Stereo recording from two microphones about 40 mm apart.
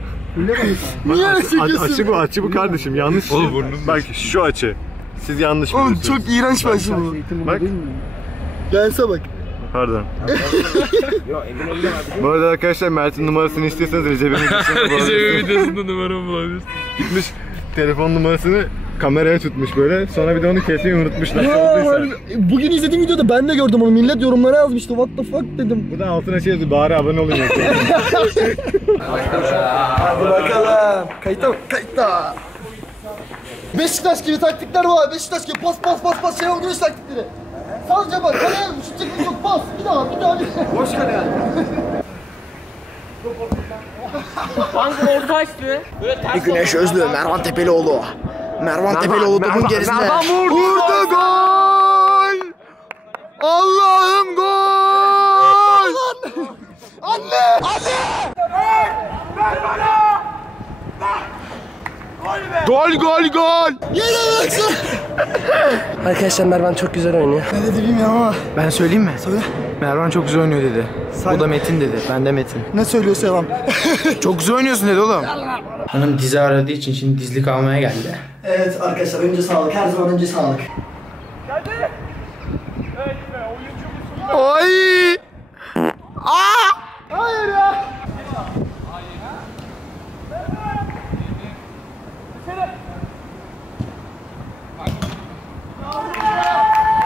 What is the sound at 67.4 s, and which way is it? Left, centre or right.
Speech, centre.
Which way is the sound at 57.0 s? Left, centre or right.
Centre.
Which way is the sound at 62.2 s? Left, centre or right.
Centre.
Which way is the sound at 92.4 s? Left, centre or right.
Right.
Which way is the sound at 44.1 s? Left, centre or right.
Centre.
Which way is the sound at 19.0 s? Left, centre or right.
Centre.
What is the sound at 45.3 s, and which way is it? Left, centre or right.
Speech, left.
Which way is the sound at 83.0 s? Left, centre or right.
Right.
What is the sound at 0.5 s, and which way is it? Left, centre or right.
Speech, right.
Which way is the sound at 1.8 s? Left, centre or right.
Right.